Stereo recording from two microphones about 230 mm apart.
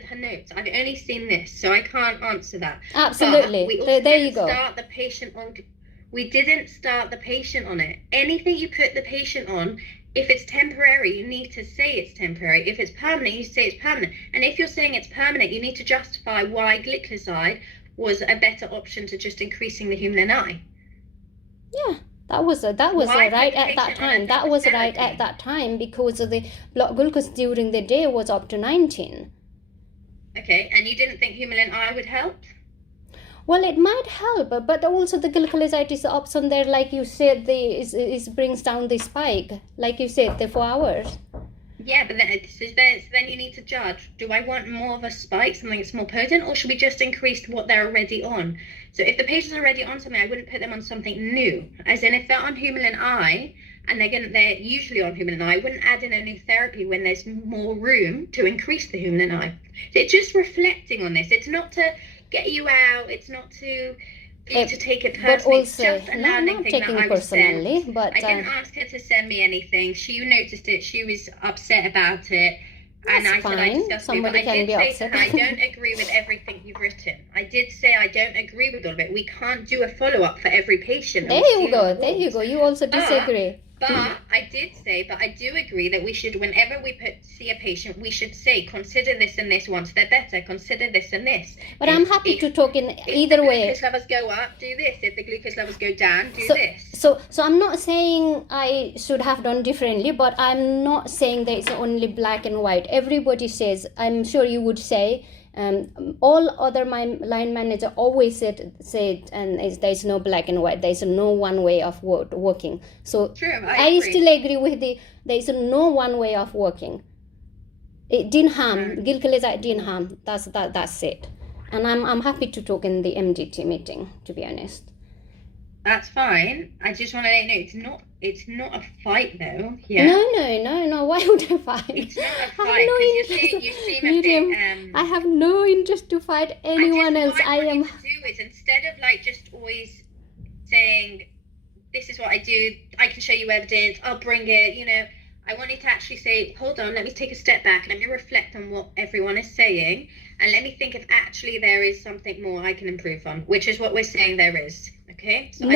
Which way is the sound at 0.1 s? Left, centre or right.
Right.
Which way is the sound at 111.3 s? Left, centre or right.
Centre.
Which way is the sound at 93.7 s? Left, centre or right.
Right.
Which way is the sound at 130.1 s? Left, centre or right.
Centre.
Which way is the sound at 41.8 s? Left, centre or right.
Right.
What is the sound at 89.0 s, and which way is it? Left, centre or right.
A woman's voice, right.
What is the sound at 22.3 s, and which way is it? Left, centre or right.
A woman's voice, centre.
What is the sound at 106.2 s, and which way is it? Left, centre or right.
A woman's voice, centre.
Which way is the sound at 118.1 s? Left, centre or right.
Centre.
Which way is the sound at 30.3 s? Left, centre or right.
Right.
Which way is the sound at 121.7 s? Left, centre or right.
Centre.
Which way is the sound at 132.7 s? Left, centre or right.
Right.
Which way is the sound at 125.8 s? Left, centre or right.
Right.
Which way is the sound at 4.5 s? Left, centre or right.
Right.